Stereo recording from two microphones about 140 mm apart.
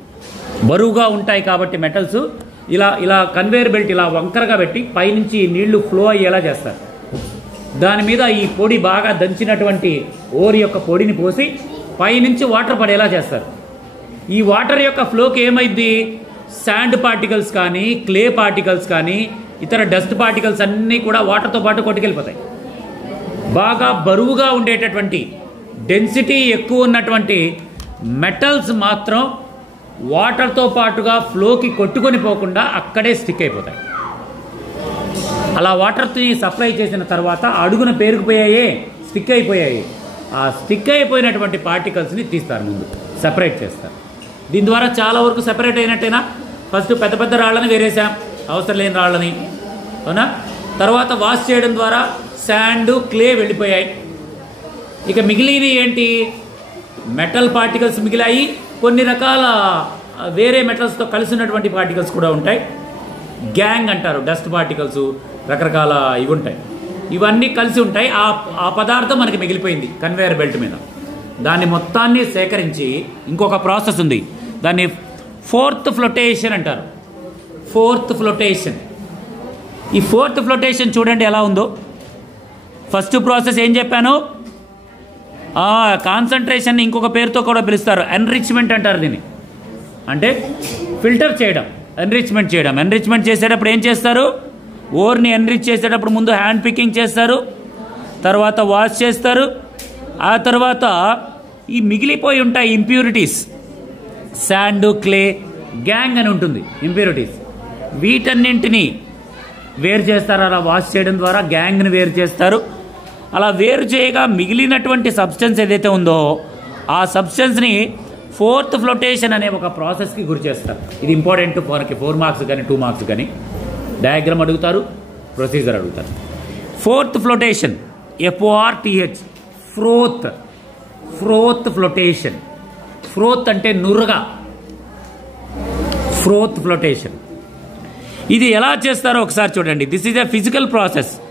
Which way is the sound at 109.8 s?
15° left (ahead or behind).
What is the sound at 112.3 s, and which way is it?
A man's voice, centre (ahead or behind).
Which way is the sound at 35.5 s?
5° left (ahead or behind).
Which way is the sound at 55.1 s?
Centre (ahead or behind).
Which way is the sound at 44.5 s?
5° left (ahead or behind).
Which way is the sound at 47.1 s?
5° right (ahead or behind).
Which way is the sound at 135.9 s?
15° left (ahead or behind).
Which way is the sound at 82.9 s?
5° right (ahead or behind).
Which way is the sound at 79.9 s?
10° right (ahead or behind).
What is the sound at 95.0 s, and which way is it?
A man's voice, 5° right (ahead or behind).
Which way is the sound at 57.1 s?
Centre (ahead or behind).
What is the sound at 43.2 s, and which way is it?
Speech, 15° left (ahead or behind).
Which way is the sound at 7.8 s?
5° left (ahead or behind).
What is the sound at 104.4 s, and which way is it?
A man's voice, 5° right (ahead or behind).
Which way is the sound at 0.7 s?
Centre (ahead or behind).